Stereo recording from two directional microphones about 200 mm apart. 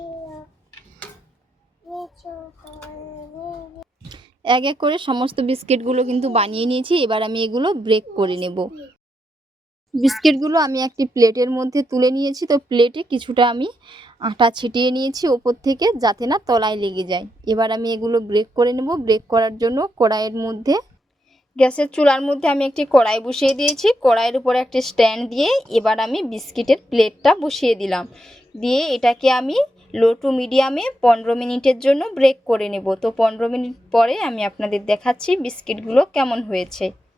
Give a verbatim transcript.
এক এক করে সমস্ত বিস্কিটগুলো কিন্তু বানিয়ে নিয়েছি। এবার আমি এগুলো ব্রেক করে নেব। বিস্কিটগুলো আমি একটি প্লেটের মধ্যে তুলে নিয়েছি। তো প্লেটে কিছুটা আমি আটা ছিটিয়ে নিয়েছি ওপর থেকে, যাতে না তলায় লেগে যায়। এবার আমি এগুলো ব্রেক করে নেব। ব্রেক করার জন্য কড়াইয়ের মধ্যে গ্যাসের চুলার মধ্যে আমি একটি কড়াই বসিয়ে দিয়েছি। কড়াইয়ের উপরে একটি স্ট্যান্ড দিয়ে এবার আমি বিস্কিটের প্লেটটা বসিয়ে দিলাম। দিয়ে এটাকে আমি লো টু মিডিয়ামে পনেরো মিনিটের জন্য ব্রেক করে নেব। তো পনেরো মিনিট পরে আমি আপনাদের দেখাচ্ছি বিস্কিটগুলো কেমন হয়েছে।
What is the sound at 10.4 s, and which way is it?
A woman's voice, 15° right (ahead or behind).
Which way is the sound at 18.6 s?
20° right (ahead or behind).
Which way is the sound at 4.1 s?
25° right (ahead or behind).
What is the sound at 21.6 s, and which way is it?
A woman's voice, 5° left (ahead or behind).